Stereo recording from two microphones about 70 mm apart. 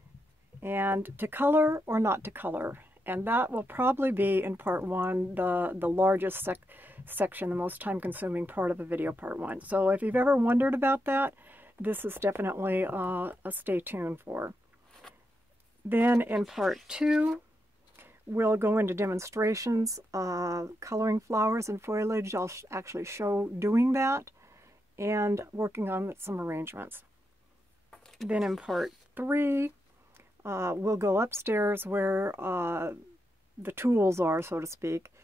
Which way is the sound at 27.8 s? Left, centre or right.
Centre.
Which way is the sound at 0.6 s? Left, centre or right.
Right.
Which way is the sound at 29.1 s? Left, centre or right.
Right.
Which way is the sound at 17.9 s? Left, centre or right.
Right.